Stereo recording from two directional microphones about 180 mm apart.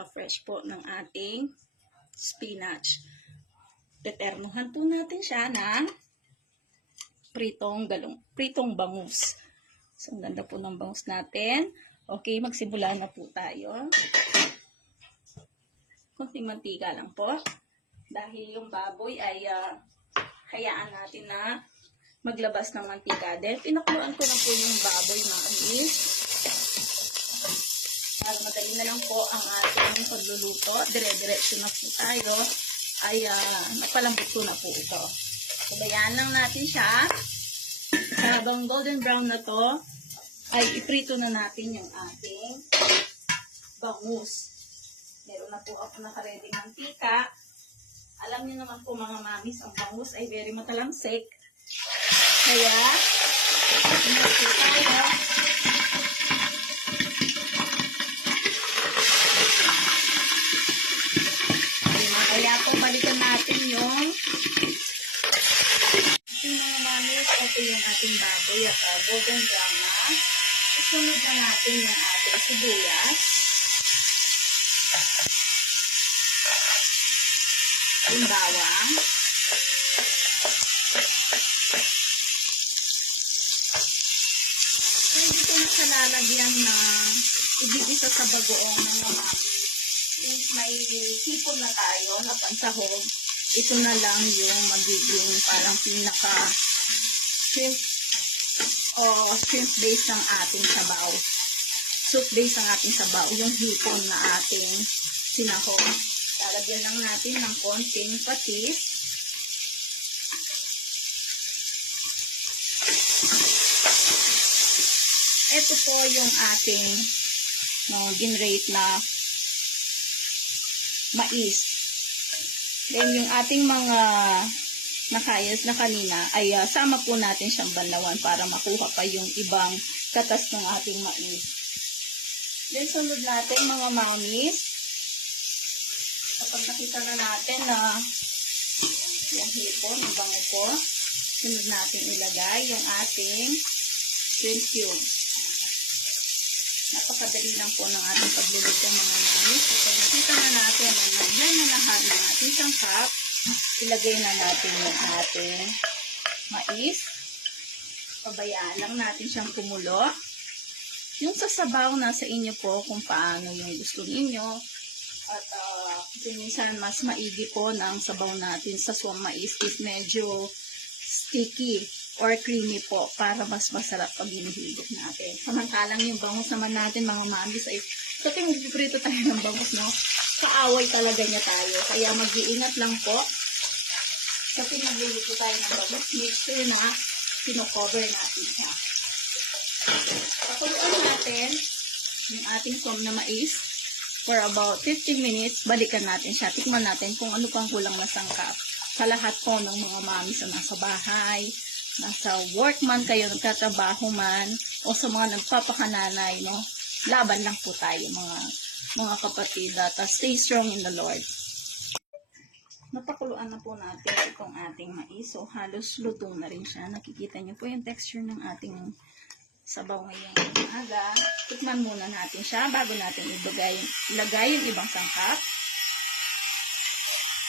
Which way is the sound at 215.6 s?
60° right (ahead or behind).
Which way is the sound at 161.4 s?
60° right (ahead or behind).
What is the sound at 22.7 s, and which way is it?
Speech, 55° right (ahead or behind).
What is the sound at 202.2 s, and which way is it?
Speech, 60° right (ahead or behind).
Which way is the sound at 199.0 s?
55° right (ahead or behind).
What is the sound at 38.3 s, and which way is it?
Speech, 55° right (ahead or behind).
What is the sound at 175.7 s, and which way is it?
Speech, 60° right (ahead or behind).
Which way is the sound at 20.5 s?
60° right (ahead or behind).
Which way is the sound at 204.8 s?
60° right (ahead or behind).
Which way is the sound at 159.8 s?
55° right (ahead or behind).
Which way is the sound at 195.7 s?
55° right (ahead or behind).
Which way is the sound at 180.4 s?
40° right (ahead or behind).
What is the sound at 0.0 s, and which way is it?
Speech, 50° right (ahead or behind).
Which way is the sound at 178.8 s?
55° right (ahead or behind).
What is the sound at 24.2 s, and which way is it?
Speech, centre (ahead or behind).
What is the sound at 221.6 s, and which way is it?
Speech, 55° right (ahead or behind).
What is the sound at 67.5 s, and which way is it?
Electric shaver, 55° right (ahead or behind).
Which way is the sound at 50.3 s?
60° right (ahead or behind).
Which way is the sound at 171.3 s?
55° right (ahead or behind).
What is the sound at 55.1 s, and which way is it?
Toilet flush, centre (ahead or behind).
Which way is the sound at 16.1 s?
50° right (ahead or behind).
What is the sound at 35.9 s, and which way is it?
Speech, 65° right (ahead or behind).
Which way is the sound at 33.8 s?
65° right (ahead or behind).